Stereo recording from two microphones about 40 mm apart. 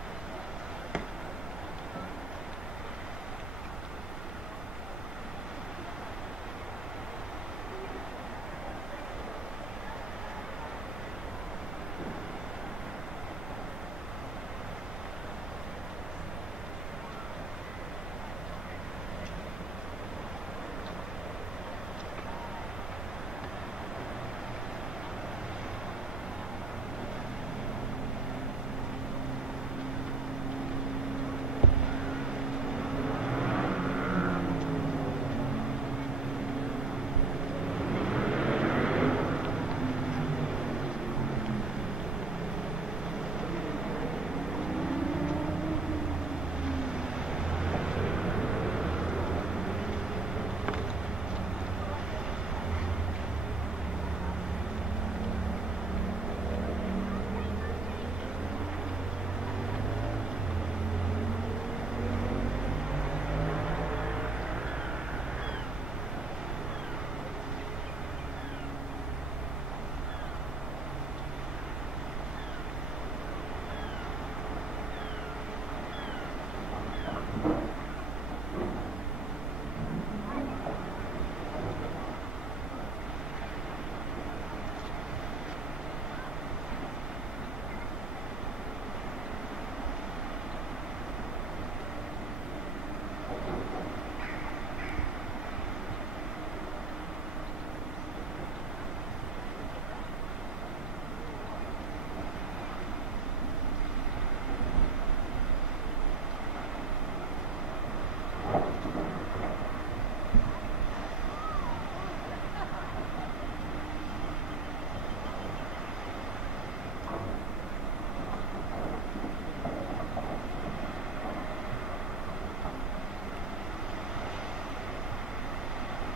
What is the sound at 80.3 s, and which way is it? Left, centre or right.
Boat, right.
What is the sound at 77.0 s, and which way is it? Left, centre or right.
Vehicle, right.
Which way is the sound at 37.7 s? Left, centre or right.
Right.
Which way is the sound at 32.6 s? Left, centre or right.
Right.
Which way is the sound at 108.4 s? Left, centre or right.
Centre.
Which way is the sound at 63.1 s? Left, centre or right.
Right.